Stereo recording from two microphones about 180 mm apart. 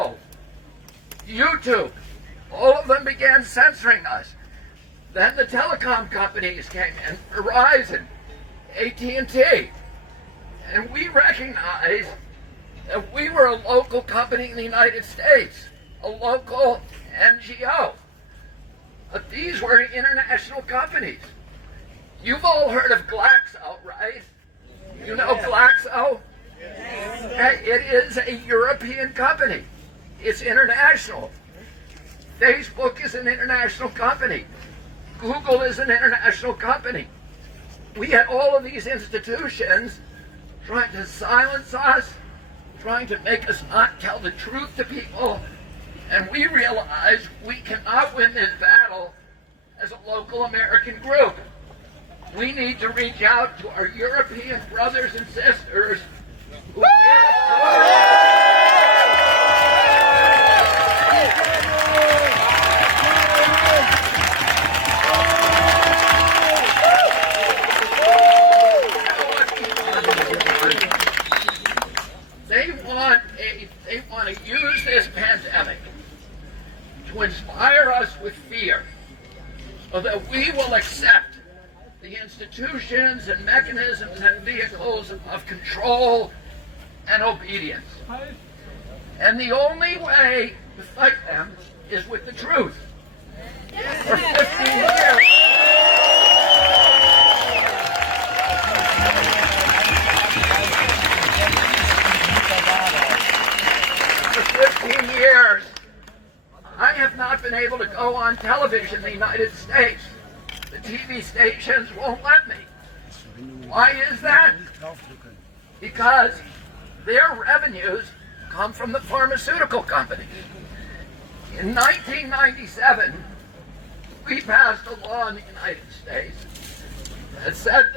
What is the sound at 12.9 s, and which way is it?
Speech, 35° right (ahead or behind).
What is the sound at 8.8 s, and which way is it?
Speech, 35° right (ahead or behind).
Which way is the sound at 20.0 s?
25° right (ahead or behind).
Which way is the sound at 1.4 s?
15° right (ahead or behind).